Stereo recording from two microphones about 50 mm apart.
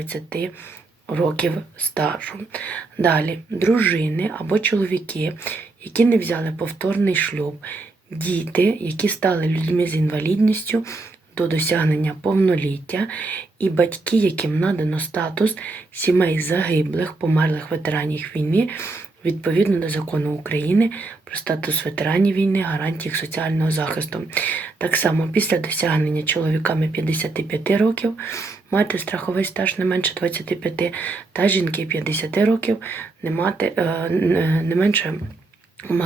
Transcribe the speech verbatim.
тридцять років стажу. Далі, дружини або чоловіки, які не взяли повторний шлюб, діти, які стали людьми з інвалідністю до досягнення повноліття, і батьки, яким надано статус сімей загиблих, померлих ветеранів війни, відповідно до Закону України про статус ветеранів війни, гарантії соціального захисту. Так само, після досягнення чоловіками п'ятдесят п'ять років мати страховий стаж не менше двадцять п'ять, та жінки п'ятдесят років не мати не менше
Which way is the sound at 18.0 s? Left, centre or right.
Left.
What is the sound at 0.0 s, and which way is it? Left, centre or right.
Speech, left.